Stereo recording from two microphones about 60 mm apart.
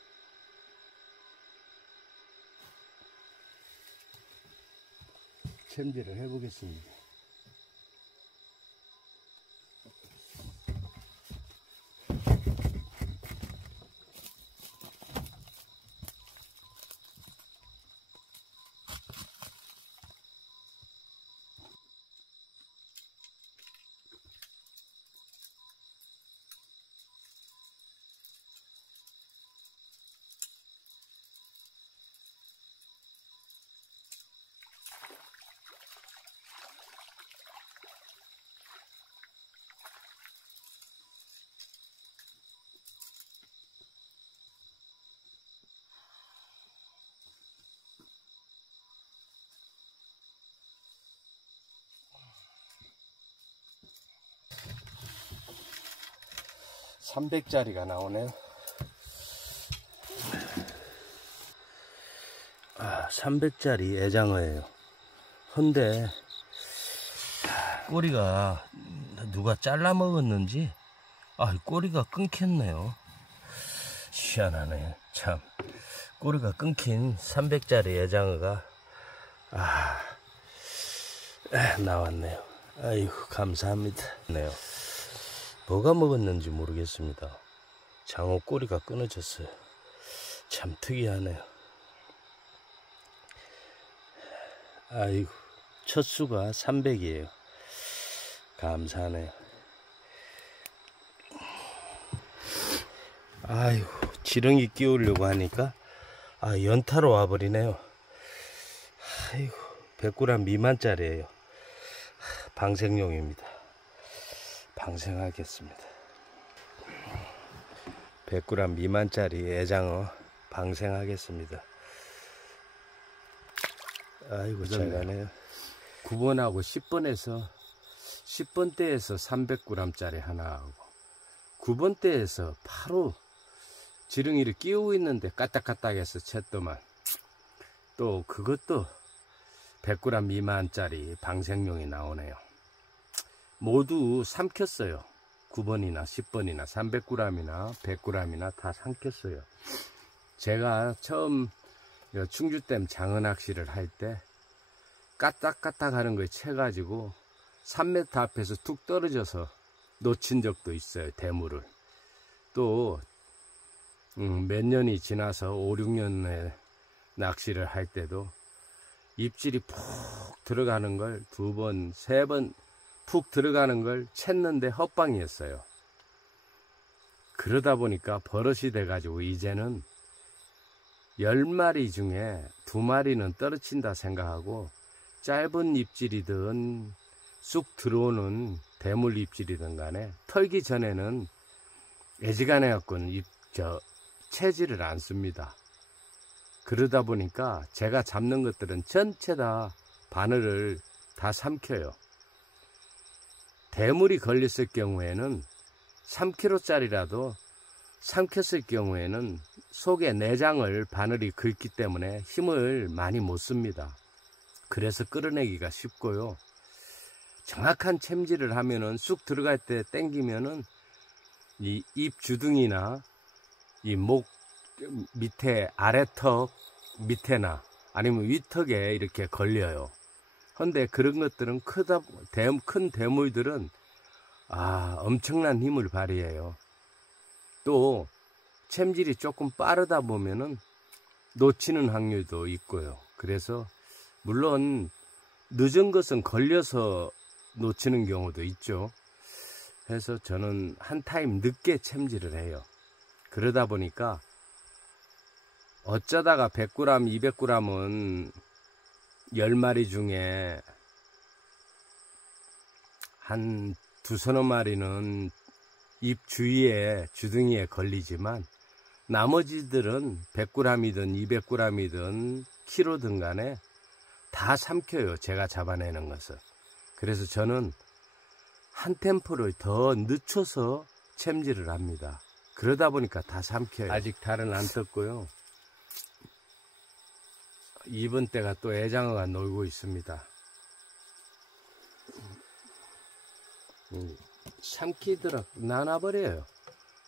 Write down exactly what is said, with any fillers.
챔질을 해 보겠습니다. 삼백짜리가 나오네요. 아, 삼백짜리 애장어예요. 근데 꼬리가 누가 잘라 먹었는지 아, 꼬리가 끊겼네요. 희한하네. 참, 꼬리가 끊긴 삼백짜리 애장어가 아, 나왔네요. 아이고, 감사합니다. 네요. 뭐가 먹었는지 모르겠습니다. 장어 꼬리가 끊어졌어요. 참 특이하네요. 아이고, 첫 수가 삼백이에요. 감사하네요. 아이고, 지렁이 끼우려고 하니까 아, 연타로 와버리네요. 아이고, 백 그램 미만짜리예요. 방생용입니다. 방생하겠습니다. 백 그램 미만짜리 애장어 방생하겠습니다. 아이고, 잘 가네요. 구 번하고 십 번에서 십 번대에서 삼백 그램짜리 하나 하고 구 번대에서 바로 지렁이를 끼우고 있는데 까딱까딱해서 챘더만 또 그것도 백 그램 미만짜리 방생용이 나오네요. 모두 삼켰어요. 구 번이나 십 번이나 삼백 그램이나 백 그램이나 다 삼켰어요. 제가 처음 충주댐 장어 낚시를 할 때 까딱까딱 하는 거에 채가지고 삼 미터 앞에서 툭 떨어져서 놓친 적도 있어요. 대물을. 또 음, 몇 년이 지나서 오, 육 년에 낚시를 할 때도 입질이 푹 들어가는 걸 두 번, 세 번 푹 들어가는 걸 챘는데 헛방이었어요. 그러다 보니까 버릇이 돼가지고 이제는 열 마리 중에 두 마리는 떨어진다 생각하고 짧은 입질이든 쑥 들어오는 대물 입질이든 간에 털기 전에는 애지간해갖고는 입, 저, 채질을 안 씁니다. 그러다 보니까 제가 잡는 것들은 전체 다 바늘을 다 삼켜요. 대물이 걸렸을 경우에는 삼 킬로그램짜리라도 삼켰을 경우에는 속에 내장을 바늘이 긁기 때문에 힘을 많이 못 씁니다. 그래서 끌어내기가 쉽고요. 정확한 챔질을 하면은 쑥 들어갈 때 당기면은 이 입 주둥이나 이 목 밑에 아래턱 밑에나 아니면 위턱에 이렇게 걸려요. 근데 그런 것들은 크다, 대, 큰 대물들은 아, 엄청난 힘을 발휘해요. 또 챔질이 조금 빠르다 보면은 놓치는 확률도 있고요. 그래서 물론 늦은 것은 걸려서 놓치는 경우도 있죠. 그래서 저는 한 타임 늦게 챔질을 해요. 그러다 보니까 어쩌다가 백 그램, 이백 그램은 열 마리 중에 한 두서너 마리는 입 주위에 주둥이에 걸리지만 나머지들은 백 그램이든 이백 그램이든 키로든 간에 다 삼켜요. 제가 잡아내는 것은. 그래서 저는 한 템포를 더 늦춰서 챔질을 합니다. 그러다 보니까 다 삼켜요. 아직 달은 안 떴고요. 이번 때가 또 애장어가 놀고 있습니다. 음, 삼키더라 나눠버려요.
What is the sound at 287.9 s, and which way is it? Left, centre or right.
Speech, right.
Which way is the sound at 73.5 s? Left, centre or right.
Right.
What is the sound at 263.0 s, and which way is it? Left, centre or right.
Speech, right.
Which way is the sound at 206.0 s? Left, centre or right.
Right.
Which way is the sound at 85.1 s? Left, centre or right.
Centre.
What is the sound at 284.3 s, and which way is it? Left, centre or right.
Speech, right.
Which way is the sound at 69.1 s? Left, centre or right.
Right.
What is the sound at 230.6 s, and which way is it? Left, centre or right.
Speech, right.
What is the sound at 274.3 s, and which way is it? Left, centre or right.
Speech, right.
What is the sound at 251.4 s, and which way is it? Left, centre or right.
Speech, right.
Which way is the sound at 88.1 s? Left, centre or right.
Centre.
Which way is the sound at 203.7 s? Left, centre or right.
Right.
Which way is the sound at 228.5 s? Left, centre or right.
Right.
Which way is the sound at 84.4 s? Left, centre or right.
Centre.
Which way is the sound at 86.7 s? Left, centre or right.
Centre.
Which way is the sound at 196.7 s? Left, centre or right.
Right.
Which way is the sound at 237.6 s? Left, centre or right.
Right.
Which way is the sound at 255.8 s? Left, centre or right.
Right.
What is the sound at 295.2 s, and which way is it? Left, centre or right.
Speech, right.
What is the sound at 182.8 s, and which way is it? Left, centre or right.
Speech, right.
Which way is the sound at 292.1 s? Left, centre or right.
Right.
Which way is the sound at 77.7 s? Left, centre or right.
Right.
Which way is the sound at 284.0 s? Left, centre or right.
Right.